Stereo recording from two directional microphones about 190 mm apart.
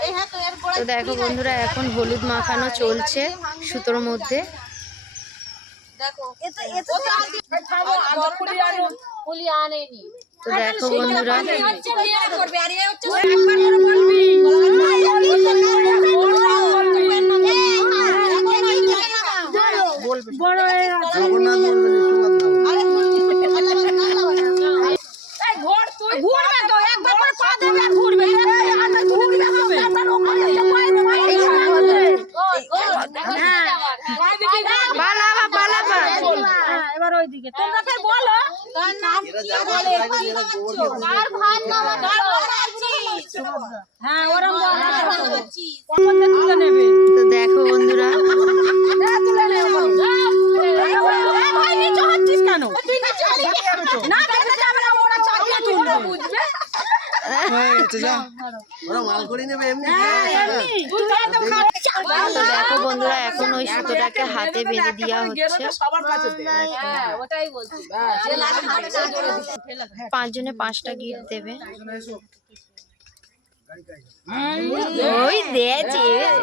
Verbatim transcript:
তো দেখো বন্ধুরা, এখন হলুদ মাখানো চলছে সুতোর মধ্যে। তো দেখো বন্ধুরা, এবার ওইদিকে তোমরা ফের বলো হ্যাঁ ওরম তুলে নেবে। তো দেখো বন্ধুরা, কেন দেখো বন্ধুরা, এখন ওই সুতোটাকে হাতে বেঁধে দেওয়া হচ্ছে। পাঁচজনে পাঁচটা গিফট দেবে। ওই দিয়েছে।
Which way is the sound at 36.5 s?
75° right (ahead or behind).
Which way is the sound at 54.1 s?
90° right.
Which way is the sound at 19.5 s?
80° right.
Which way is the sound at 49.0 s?
40° right (ahead or behind).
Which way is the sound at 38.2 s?
80° right.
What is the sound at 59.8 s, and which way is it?
A child's voice, 70° right (ahead or behind).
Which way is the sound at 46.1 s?
80° right.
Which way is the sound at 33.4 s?
90° right.